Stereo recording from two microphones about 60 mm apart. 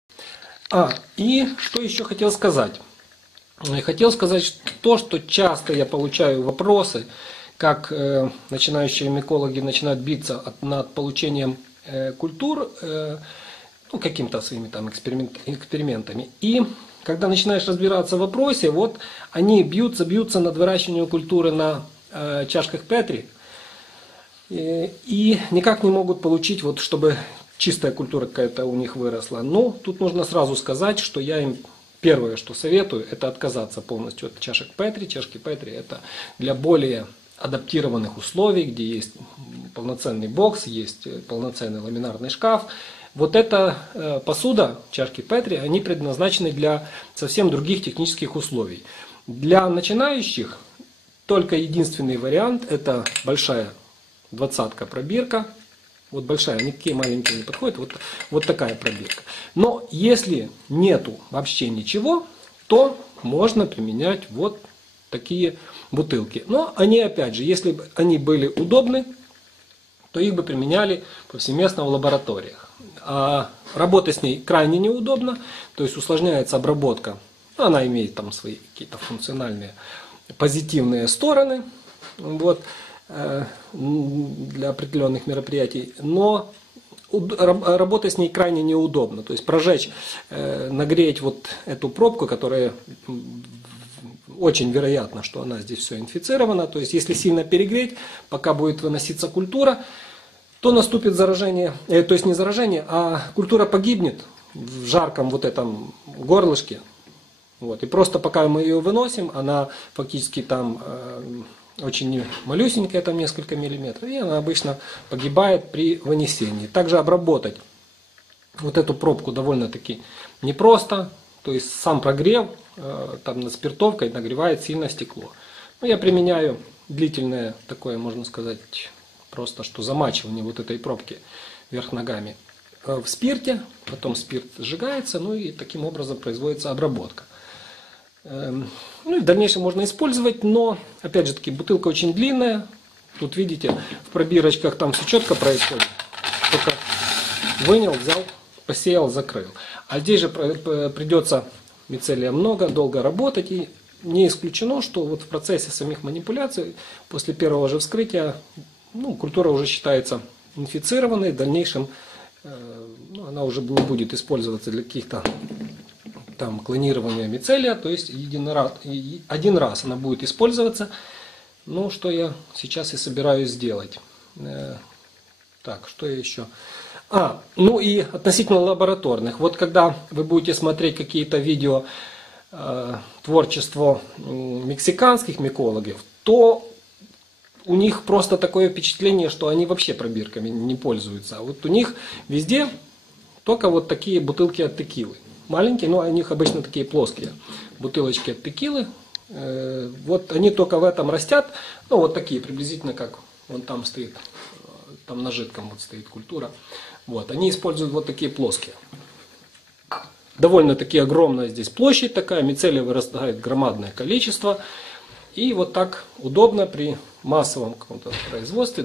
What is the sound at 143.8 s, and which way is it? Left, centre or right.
Speech, centre.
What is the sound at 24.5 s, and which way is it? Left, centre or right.
Speech, right.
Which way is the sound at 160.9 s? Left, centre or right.
Right.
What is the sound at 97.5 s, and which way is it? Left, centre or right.
Speech, right.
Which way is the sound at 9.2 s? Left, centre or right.
Centre.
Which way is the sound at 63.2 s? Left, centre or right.
Right.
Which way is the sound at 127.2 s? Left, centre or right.
Right.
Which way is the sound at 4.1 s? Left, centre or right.
Right.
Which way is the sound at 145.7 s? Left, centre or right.
Right.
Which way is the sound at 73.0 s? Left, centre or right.
Centre.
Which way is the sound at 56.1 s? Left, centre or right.
Right.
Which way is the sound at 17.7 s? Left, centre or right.
Centre.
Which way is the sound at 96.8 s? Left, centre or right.
Right.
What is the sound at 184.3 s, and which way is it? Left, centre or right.
Speech, right.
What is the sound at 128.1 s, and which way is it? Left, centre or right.
Speech, right.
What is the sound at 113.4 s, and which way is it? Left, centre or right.
Speech, right.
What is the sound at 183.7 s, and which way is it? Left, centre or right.
Speech, right.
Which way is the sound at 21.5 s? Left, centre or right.
Centre.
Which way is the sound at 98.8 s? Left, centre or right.
Right.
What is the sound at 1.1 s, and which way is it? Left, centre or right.
Speech, right.